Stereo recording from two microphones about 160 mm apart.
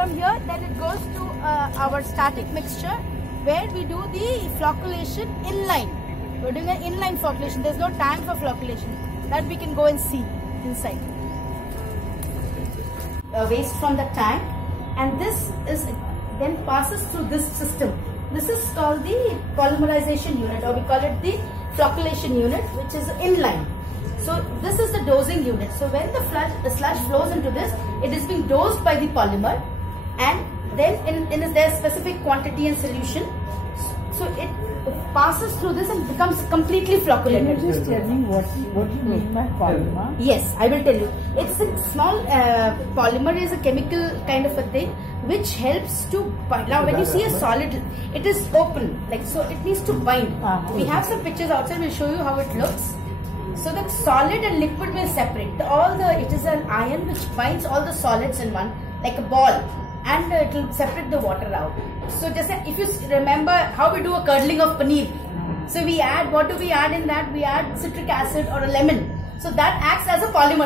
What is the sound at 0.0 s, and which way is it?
Vehicle, 10° left (ahead or behind).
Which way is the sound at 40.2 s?
15° right (ahead or behind).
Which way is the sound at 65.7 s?
5° right (ahead or behind).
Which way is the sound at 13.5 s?
Centre (ahead or behind).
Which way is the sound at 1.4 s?
Centre (ahead or behind).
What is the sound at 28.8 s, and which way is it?
A woman's voice, 10° left (ahead or behind).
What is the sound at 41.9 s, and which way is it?
A woman's voice, 15° right (ahead or behind).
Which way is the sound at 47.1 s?
Centre (ahead or behind).